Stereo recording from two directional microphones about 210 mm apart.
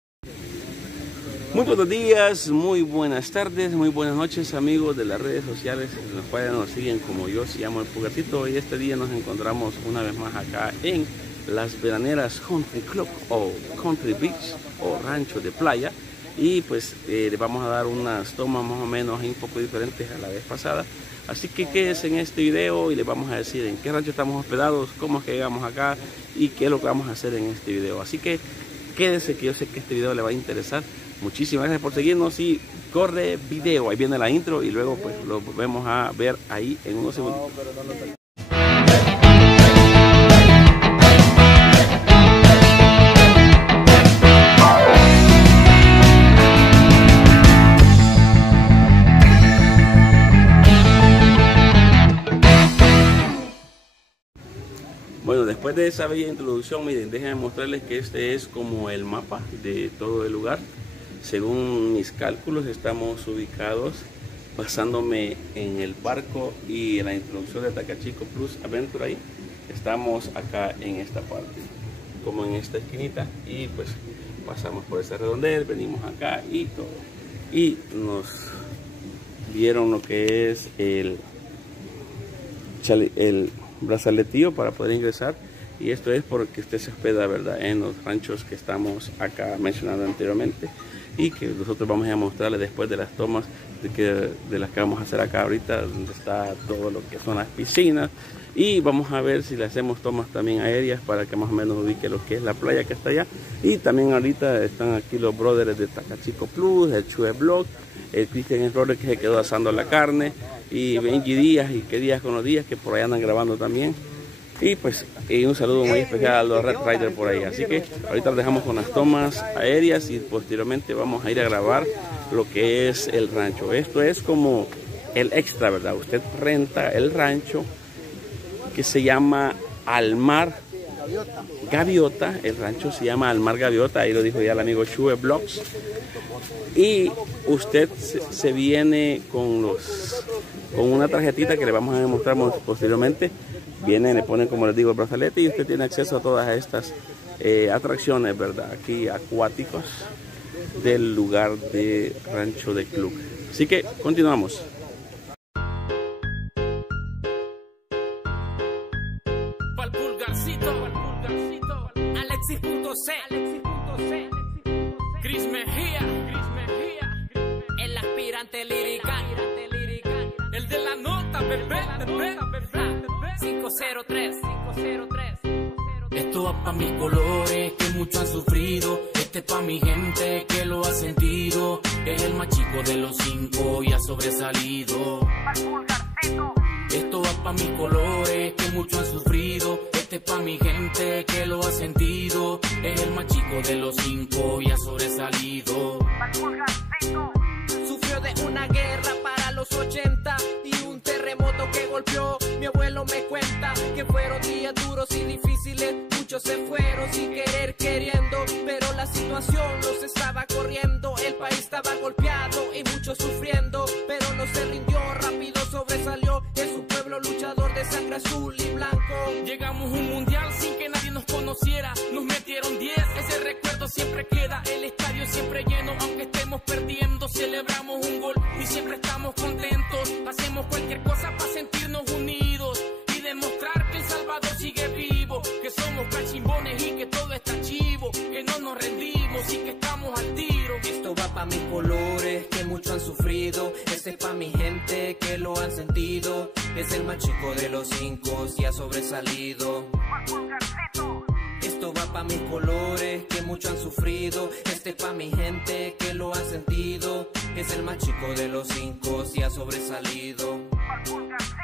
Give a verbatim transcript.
Muy buenos días, muy buenas tardes, muy buenas noches, amigos de las redes sociales, en las cuales nos siguen como yo, se llamo El Pulgarcito, y este día nos encontramos una vez más acá en Las Veraneras Country Club o Country Beach o Rancho de Playa, y pues eh, le vamos a dar unas tomas más o menos un poco diferentes a la vez pasada, así que quédese en este video y les vamos a decir en qué rancho estamos hospedados, cómo es que llegamos acá y qué es lo que vamos a hacer en este video, así que quédese, que yo sé que este video le va a interesar. Muchísimas gracias por seguirnos y corre video. Ahí viene la intro y luego pues lo vamos a ver ahí en unos segundos. Bueno, después de esa bella introducción, miren, déjenme mostrarles que este es como el mapa de todo el lugar. Según mis cálculos, estamos ubicados basándome en el barco y en la introducción de Tacachico Plus Adventure. Ahí estamos acá en esta parte, como en esta esquinita, y pues pasamos por ese redondel, venimos acá y todo. Y nos dieron lo que es el, el brazaletío para poder ingresar. Y esto es porque usted se hospeda, ¿verdad?, en los ranchos que estamos acá mencionando anteriormente, y que nosotros vamos a mostrarles después de las tomas de, que, de las que vamos a hacer acá ahorita, donde está todo lo que son las piscinas, y vamos a ver si le hacemos tomas también aéreas para que más o menos ubique lo que es la playa que está allá. Y también ahorita están aquí los brothers de Tacachico Plus, el Chue Blog, el Cristian Explorer que se quedó asando la carne, y Benji Díaz y qué días con los días que por ahí andan grabando también. Y pues y un saludo muy especial a los Red Rider por ahí. Así que ahorita los dejamos con las tomas aéreas y posteriormente vamos a ir a grabar lo que es el rancho. Esto es como el extra, ¿verdad? Usted renta el rancho que se llama Almar Gaviota. El rancho se llama Almar Gaviota, ahí lo dijo ya el amigo Chue Blogs. Y usted se, se viene con los con una tarjetita que le vamos a demostrar posteriormente. Viene, le ponen, como les digo, el brazalete y usted tiene acceso a todas estas eh, atracciones, ¿verdad?, aquí acuáticos del lugar de Rancho de Club. Así que continuamos. Pa'l Pulgarcito, pa'l Pulgarcito, Alexis punto C, Alexis punto C, Chris Mejía, Chris Mejía, el aspirante lirical, el de la nota, bebé, bebé, cinco cero tres, cinco cero tres. Esto va pa' mis colores que mucho han sufrido. Este es pa' mi gente que lo ha sentido. Es el más chico de los cinco y ha sobresalido. Esto va pa' mis colores que mucho han sufrido. Este es pa' mi gente que lo ha sentido. Es el más chico de los cinco y ha sobresalido. Sufrió de una guerra para los ochenta y un terremoto que golpeó. Mi abuelo me cuenta que fueron días duros y difíciles. Muchos se fueron sin querer queriendo, pero la situación los estaba corriendo. El país estaba golpeado y muchos sufriendo, pero no se rindió, rápido sobresalió. Es un pueblo luchador de sangre azul y blanco. Llegamos a un mundial sin que nadie nos conociera. Nos metieron diez, ese recuerdo siempre queda. El estadio siempre lleno, aunque estemos perdiendo. Celebramos un gol y siempre estamos contentos. Hacemos cualquier cosa para sentirnos unidos y demostrar que El Salvador sigue vivo, que somos cachimbones y que todo está chivo, que no nos rendimos y que estamos al tiro. Esto va pa' mis colores que mucho han sufrido. Este es pa' mi gente que lo han sentido. Es el más chico de los cinco y ha sobresalido. Esto va pa' mis colores que mucho han sufrido. Este es pa' mi gente que lo han sentido. Es el más chico de los cinco y ha sobresalido.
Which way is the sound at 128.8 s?
5° left (ahead or behind).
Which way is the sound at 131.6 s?
5° right (ahead or behind).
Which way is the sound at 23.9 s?
Centre (ahead or behind).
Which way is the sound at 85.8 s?
5° left (ahead or behind).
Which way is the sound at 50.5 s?
Centre (ahead or behind).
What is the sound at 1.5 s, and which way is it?
Speech, centre (ahead or behind).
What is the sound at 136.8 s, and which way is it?
Speech, centre (ahead or behind).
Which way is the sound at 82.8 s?
15° left (ahead or behind).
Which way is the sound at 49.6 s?
20° left (ahead or behind).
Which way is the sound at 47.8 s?
Centre (ahead or behind).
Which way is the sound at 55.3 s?
Centre (ahead or behind).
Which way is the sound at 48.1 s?
20° left (ahead or behind).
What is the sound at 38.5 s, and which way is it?
Music, centre (ahead or behind).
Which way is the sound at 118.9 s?
Centre (ahead or behind).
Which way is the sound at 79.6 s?
10° left (ahead or behind).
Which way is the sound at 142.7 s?
15° left (ahead or behind).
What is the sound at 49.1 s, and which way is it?
Music, centre (ahead or behind).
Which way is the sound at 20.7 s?
Centre (ahead or behind).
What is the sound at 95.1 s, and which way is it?
Speech, 5° left (ahead or behind).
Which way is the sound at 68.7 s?
5° left (ahead or behind).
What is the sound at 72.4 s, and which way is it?
Speech, centre (ahead or behind).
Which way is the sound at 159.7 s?
Centre (ahead or behind).